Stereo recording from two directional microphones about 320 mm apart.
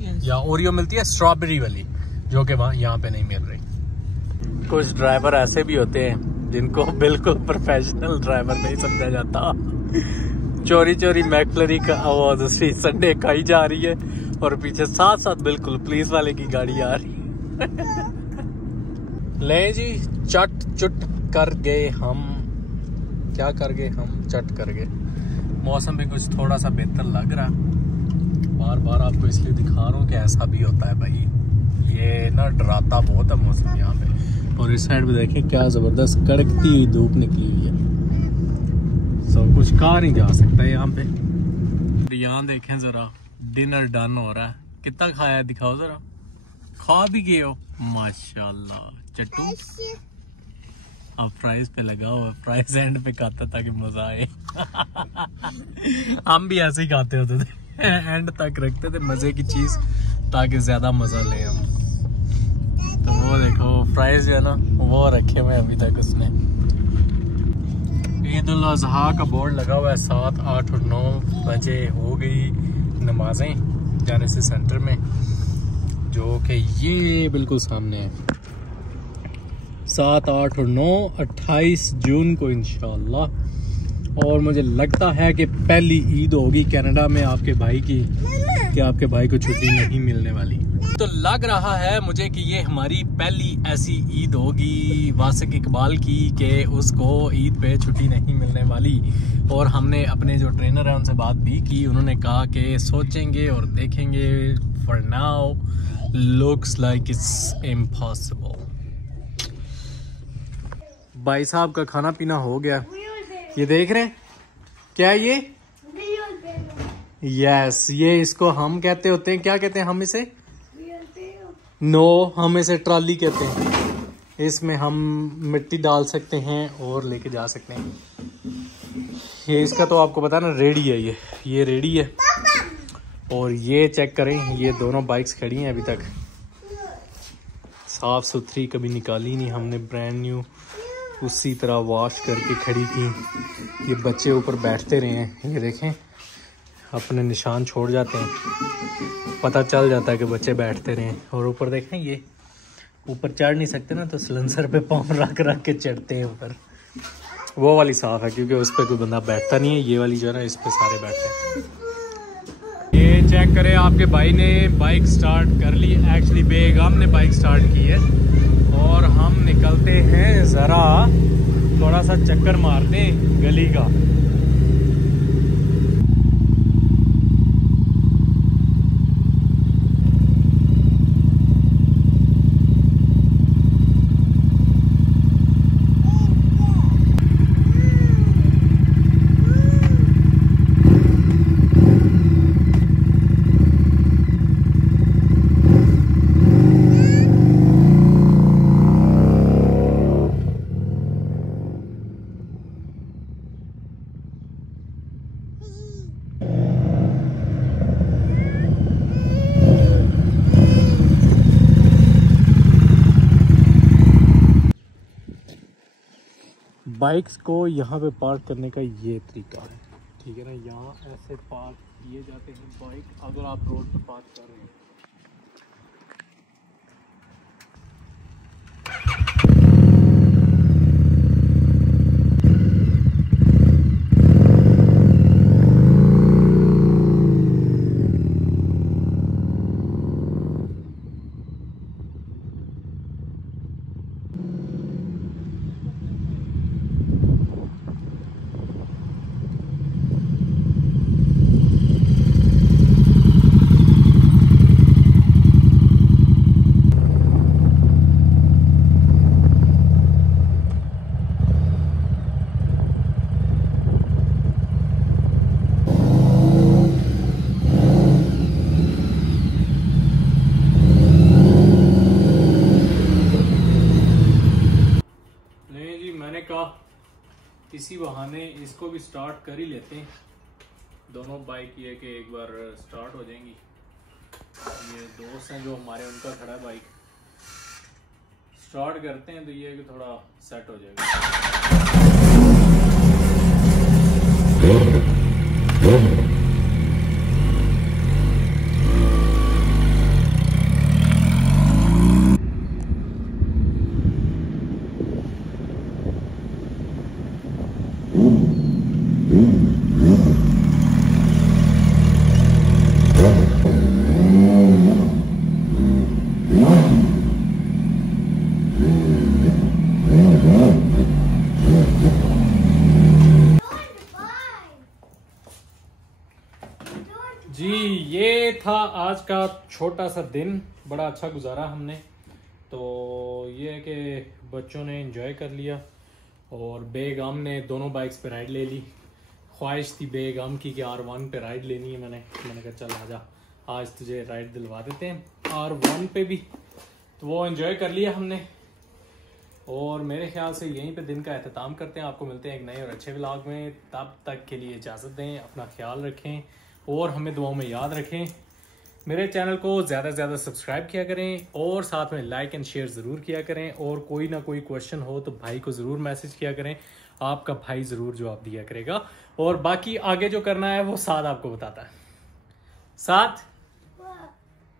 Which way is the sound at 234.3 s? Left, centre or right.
Centre.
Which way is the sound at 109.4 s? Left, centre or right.
Centre.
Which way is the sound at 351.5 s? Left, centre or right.
Centre.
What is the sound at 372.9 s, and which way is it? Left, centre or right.
Speech, centre.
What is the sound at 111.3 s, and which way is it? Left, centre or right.
A woman's voice, centre.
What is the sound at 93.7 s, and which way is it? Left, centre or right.
Speech, centre.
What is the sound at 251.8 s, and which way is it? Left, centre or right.
Vehicle, right.